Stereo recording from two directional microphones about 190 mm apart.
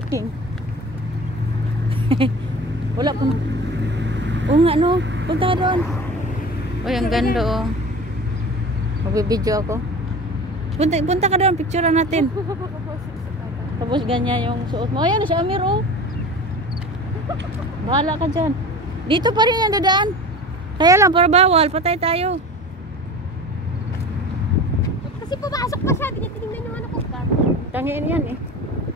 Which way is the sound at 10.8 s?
35° right (ahead or behind).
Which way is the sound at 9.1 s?
20° right (ahead or behind).